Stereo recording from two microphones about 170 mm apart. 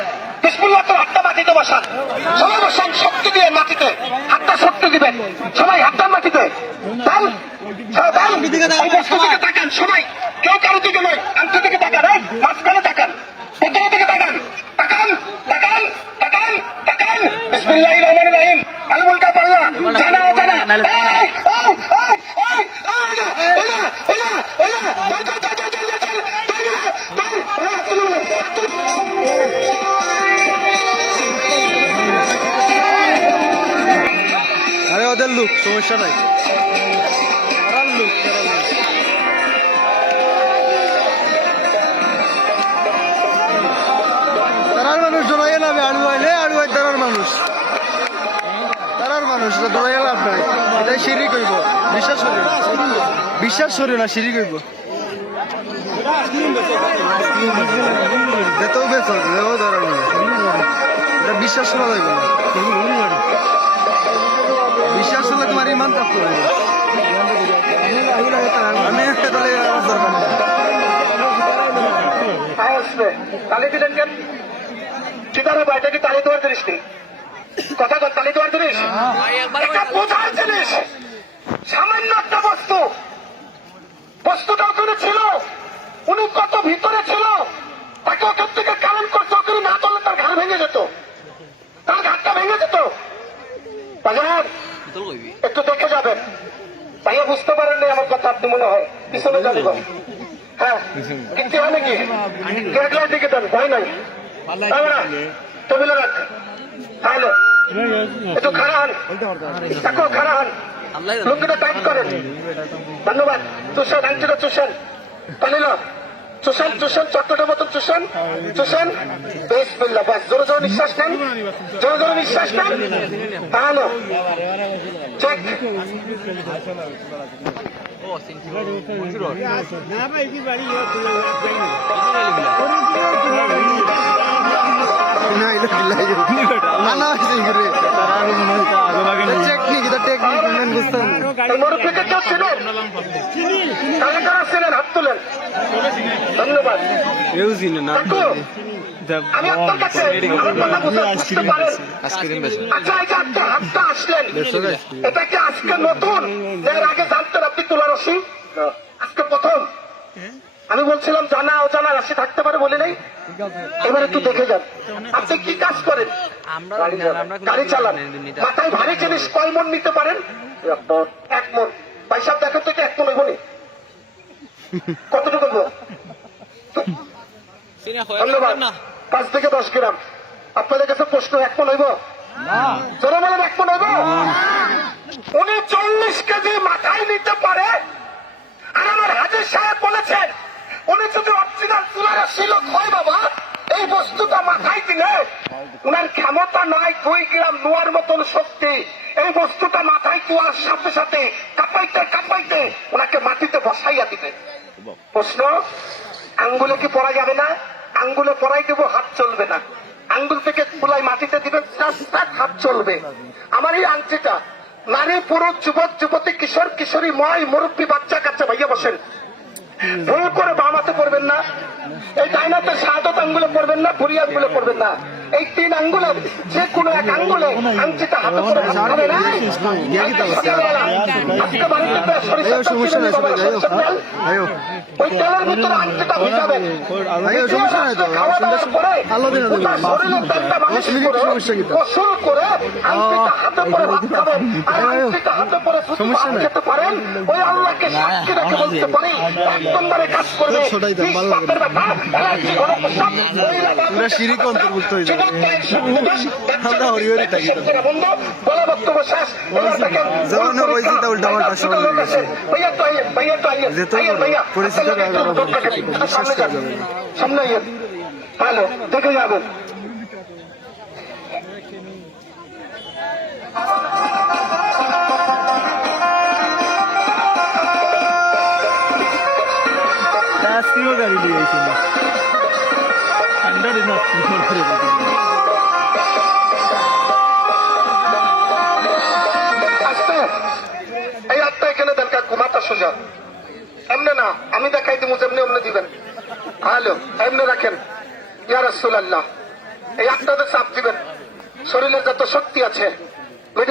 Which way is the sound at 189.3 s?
20° left (ahead or behind).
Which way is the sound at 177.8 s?
40° right (ahead or behind).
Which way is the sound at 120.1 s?
20° right (ahead or behind).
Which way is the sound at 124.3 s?
45° left (ahead or behind).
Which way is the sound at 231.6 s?
25° right (ahead or behind).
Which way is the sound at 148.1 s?
25° right (ahead or behind).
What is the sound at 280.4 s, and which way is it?
Music, 15° right (ahead or behind).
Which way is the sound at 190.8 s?
20° right (ahead or behind).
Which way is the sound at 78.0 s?
15° right (ahead or behind).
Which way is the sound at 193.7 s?
30° right (ahead or behind).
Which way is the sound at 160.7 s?
20° right (ahead or behind).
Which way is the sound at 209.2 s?
10° right (ahead or behind).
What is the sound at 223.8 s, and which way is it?
A man's voice, 20° right (ahead or behind).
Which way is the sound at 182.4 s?
Centre (ahead or behind).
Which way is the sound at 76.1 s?
20° right (ahead or behind).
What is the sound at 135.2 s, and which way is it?
Music, 20° right (ahead or behind).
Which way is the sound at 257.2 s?
80° right.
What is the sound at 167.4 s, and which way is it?
A man's voice, 20° right (ahead or behind).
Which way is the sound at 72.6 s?
15° right (ahead or behind).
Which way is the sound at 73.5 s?
15° right (ahead or behind).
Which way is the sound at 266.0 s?
15° right (ahead or behind).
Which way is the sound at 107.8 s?
45° right (ahead or behind).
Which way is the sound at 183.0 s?
25° right (ahead or behind).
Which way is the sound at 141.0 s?
30° left (ahead or behind).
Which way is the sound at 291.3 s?
Centre (ahead or behind).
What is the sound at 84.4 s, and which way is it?
Speech, 20° right (ahead or behind).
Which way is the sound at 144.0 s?
15° right (ahead or behind).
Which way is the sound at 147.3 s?
5° right (ahead or behind).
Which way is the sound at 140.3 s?
15° right (ahead or behind).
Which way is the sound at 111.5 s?
20° right (ahead or behind).